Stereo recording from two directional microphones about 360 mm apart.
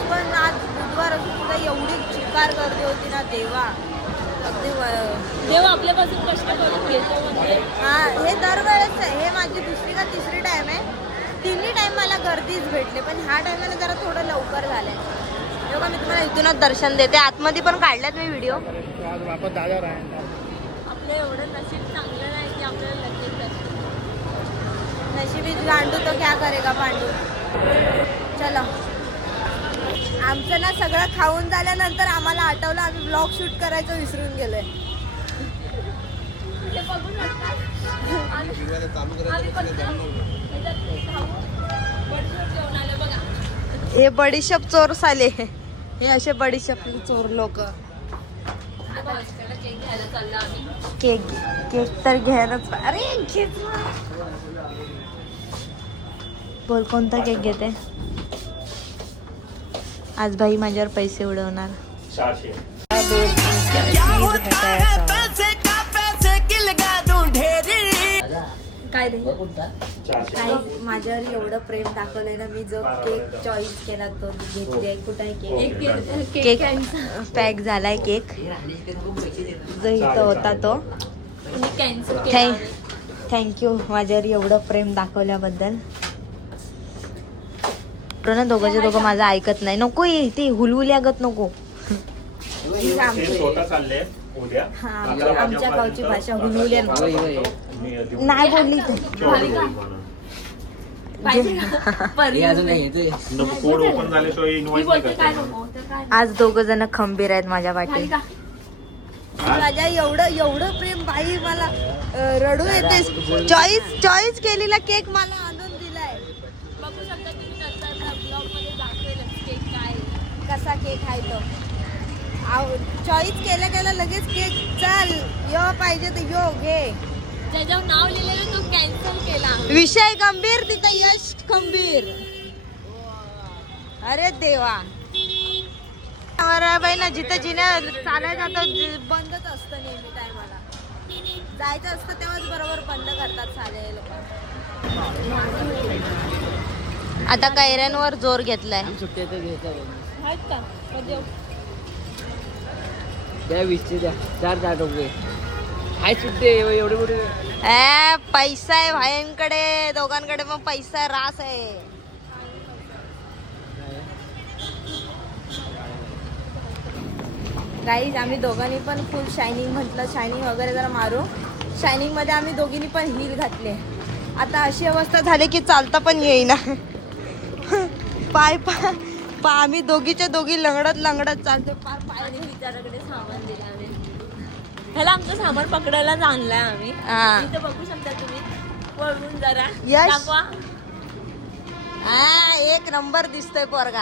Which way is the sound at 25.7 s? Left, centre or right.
Centre.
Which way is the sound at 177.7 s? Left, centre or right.
Centre.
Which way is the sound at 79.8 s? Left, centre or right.
Centre.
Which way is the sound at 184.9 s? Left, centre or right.
Centre.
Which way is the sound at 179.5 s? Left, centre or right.
Centre.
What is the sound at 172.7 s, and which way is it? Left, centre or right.
A woman's voice, centre.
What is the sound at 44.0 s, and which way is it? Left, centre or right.
A woman's voice, centre.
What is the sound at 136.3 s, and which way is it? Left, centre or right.
Speech, centre.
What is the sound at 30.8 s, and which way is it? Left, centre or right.
Speech, centre.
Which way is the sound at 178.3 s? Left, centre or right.
Centre.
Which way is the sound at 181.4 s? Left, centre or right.
Centre.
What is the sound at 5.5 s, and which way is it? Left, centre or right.
Speech, centre.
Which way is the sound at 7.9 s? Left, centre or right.
Centre.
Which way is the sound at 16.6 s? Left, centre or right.
Centre.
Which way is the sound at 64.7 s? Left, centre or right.
Centre.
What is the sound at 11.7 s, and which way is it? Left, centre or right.
Speech, centre.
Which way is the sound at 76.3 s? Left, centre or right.
Right.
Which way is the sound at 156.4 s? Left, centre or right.
Centre.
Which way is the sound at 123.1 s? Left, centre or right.
Centre.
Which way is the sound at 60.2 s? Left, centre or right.
Centre.